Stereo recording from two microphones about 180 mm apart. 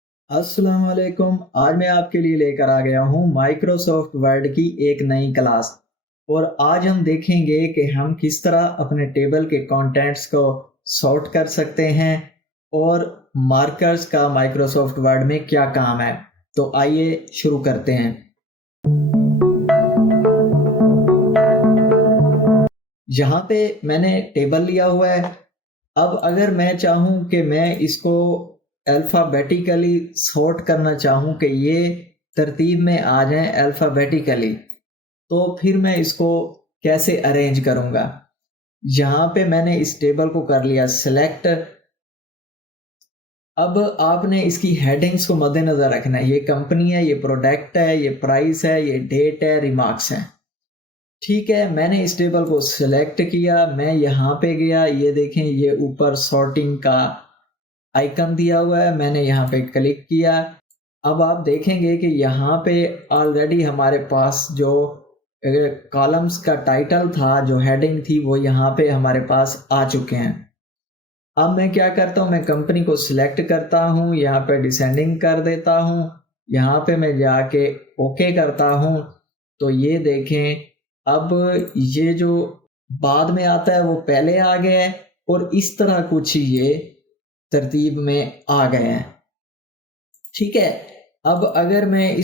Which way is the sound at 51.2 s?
55° left (ahead or behind).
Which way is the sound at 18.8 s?
Centre (ahead or behind).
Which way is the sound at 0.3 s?
55° left (ahead or behind).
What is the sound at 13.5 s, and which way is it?
Speech, 55° left (ahead or behind).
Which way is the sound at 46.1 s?
55° left (ahead or behind).